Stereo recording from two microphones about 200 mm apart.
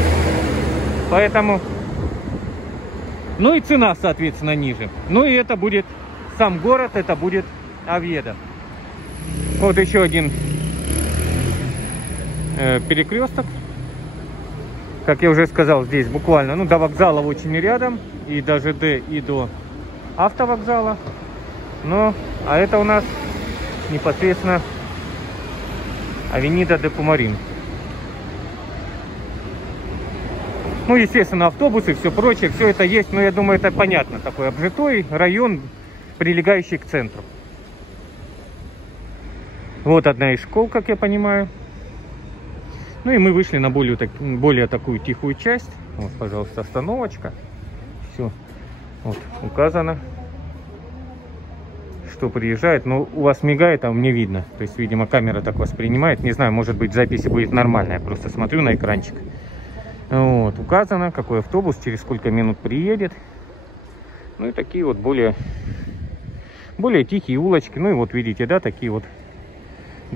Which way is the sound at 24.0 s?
5° right (ahead or behind).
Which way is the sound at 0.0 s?
50° right (ahead or behind).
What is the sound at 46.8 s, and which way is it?
Speech, 10° right (ahead or behind).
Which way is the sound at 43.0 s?
25° right (ahead or behind).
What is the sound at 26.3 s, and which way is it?
Speech, 5° right (ahead or behind).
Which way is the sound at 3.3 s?
20° right (ahead or behind).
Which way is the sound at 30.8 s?
10° right (ahead or behind).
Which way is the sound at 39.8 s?
10° right (ahead or behind).